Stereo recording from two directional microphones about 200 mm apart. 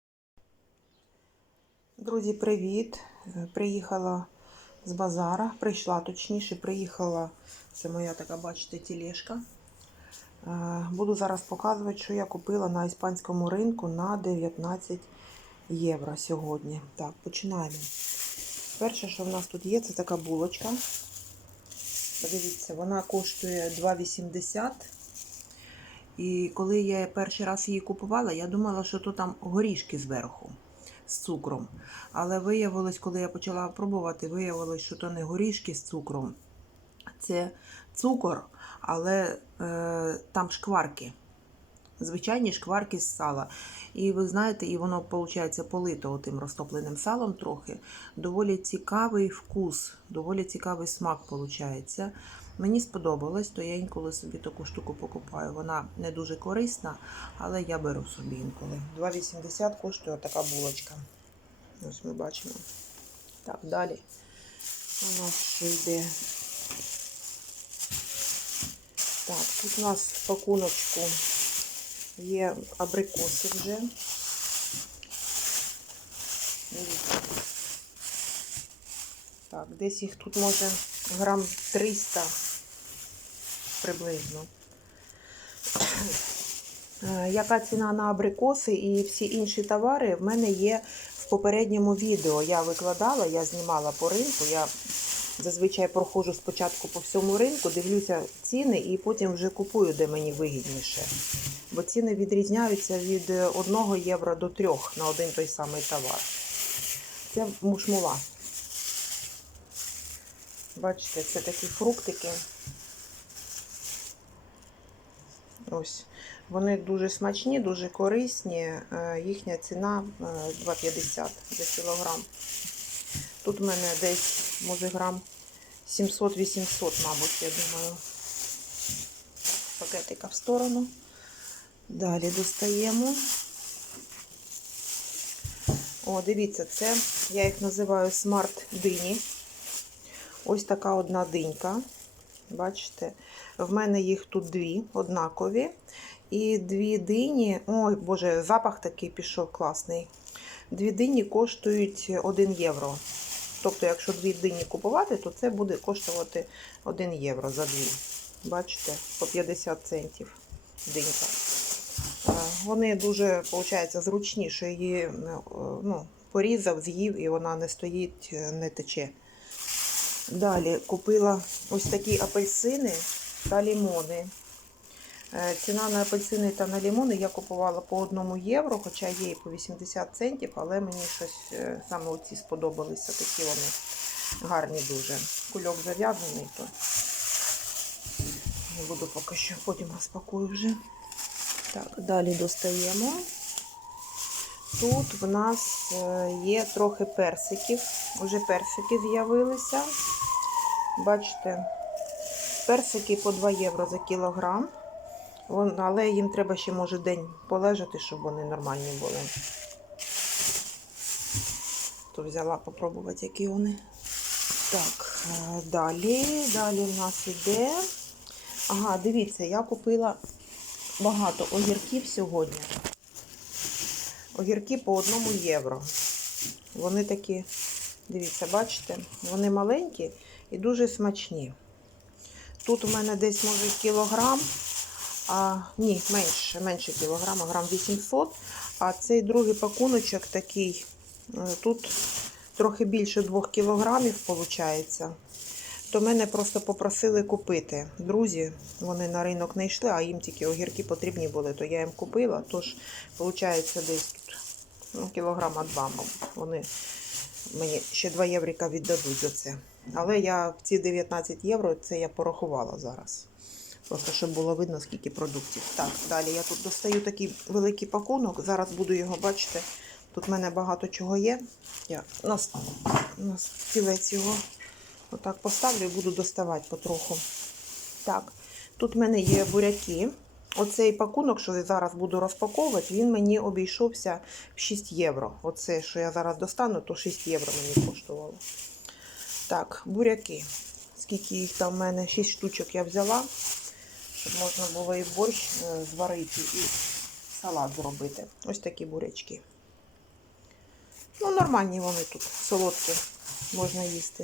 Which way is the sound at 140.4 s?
Centre (ahead or behind).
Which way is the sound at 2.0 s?
15° right (ahead or behind).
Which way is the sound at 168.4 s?
10° right (ahead or behind).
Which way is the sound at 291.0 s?
20° right (ahead or behind).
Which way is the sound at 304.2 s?
15° right (ahead or behind).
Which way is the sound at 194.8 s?
Centre (ahead or behind).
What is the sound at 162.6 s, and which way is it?
Speech, 5° right (ahead or behind).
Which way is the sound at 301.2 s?
Centre (ahead or behind).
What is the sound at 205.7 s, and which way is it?
Speech, centre (ahead or behind).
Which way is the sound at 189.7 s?
Centre (ahead or behind).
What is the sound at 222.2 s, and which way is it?
Speech, 5° left (ahead or behind).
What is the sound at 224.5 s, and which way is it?
Speech, 5° left (ahead or behind).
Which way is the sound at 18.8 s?
10° right (ahead or behind).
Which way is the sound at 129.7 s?
5° right (ahead or behind).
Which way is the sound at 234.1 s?
5° left (ahead or behind).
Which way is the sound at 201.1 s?
10° right (ahead or behind).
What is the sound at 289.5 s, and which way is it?
Speech, centre (ahead or behind).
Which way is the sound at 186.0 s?
5° right (ahead or behind).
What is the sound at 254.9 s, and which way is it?
Speech, centre (ahead or behind).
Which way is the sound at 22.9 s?
15° right (ahead or behind).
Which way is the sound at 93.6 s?
15° right (ahead or behind).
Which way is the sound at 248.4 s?
5° right (ahead or behind).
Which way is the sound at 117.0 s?
5° right (ahead or behind).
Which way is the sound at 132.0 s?
10° right (ahead or behind).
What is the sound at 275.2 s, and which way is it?
Speech, 5° right (ahead or behind).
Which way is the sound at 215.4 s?
5° right (ahead or behind).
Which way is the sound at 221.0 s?
30° left (ahead or behind).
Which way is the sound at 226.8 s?
5° left (ahead or behind).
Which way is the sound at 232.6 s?
5° left (ahead or behind).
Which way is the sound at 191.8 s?
15° right (ahead or behind).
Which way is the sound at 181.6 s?
5° right (ahead or behind).